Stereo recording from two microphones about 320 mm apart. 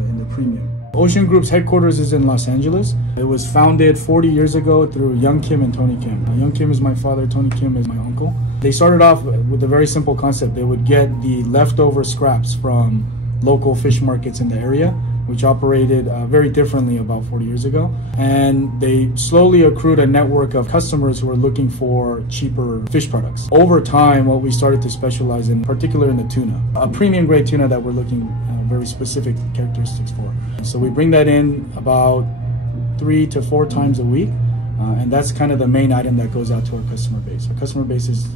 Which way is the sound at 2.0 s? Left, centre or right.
Left.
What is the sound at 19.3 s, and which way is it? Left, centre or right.
A man's voice, left.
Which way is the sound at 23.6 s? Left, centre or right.
Left.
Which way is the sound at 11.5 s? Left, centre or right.
Left.